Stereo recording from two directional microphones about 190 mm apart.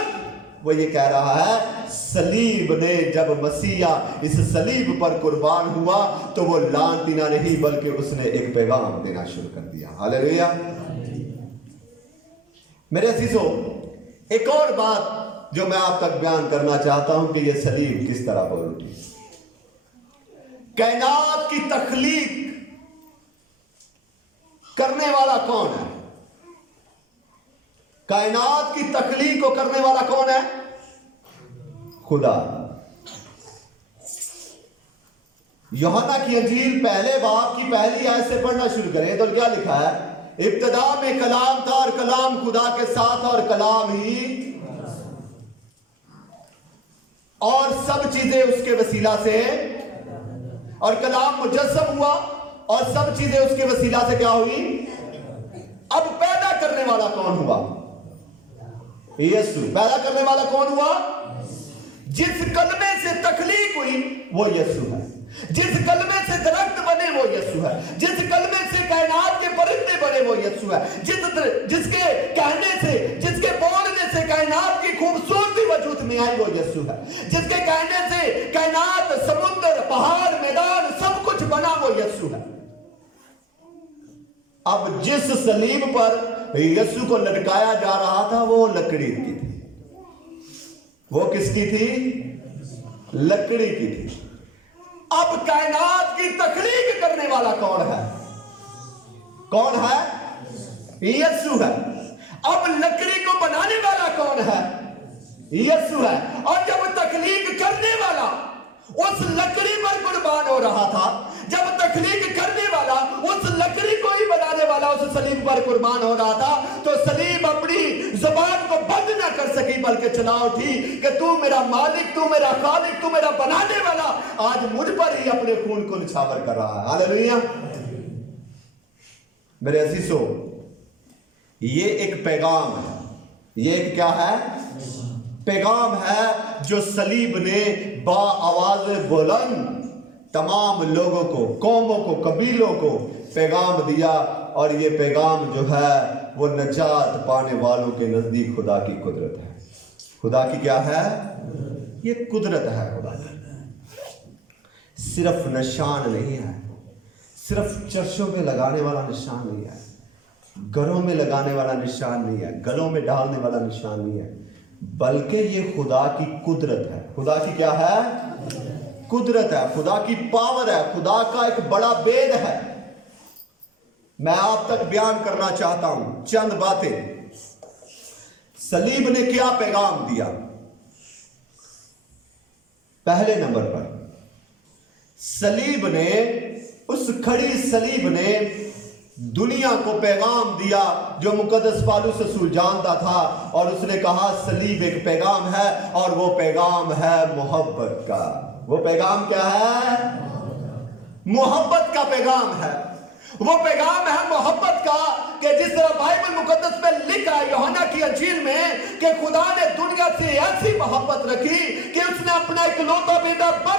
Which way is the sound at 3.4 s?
20° right (ahead or behind).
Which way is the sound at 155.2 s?
25° right (ahead or behind).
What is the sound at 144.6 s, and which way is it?
A man's voice, 25° right (ahead or behind).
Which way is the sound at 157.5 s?
25° right (ahead or behind).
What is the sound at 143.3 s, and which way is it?
A man's voice, 25° right (ahead or behind).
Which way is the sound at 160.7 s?
25° right (ahead or behind).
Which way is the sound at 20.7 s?
25° right (ahead or behind).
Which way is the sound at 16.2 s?
20° right (ahead or behind).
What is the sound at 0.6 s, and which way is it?
A man's voice, 25° right (ahead or behind).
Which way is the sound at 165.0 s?
25° right (ahead or behind).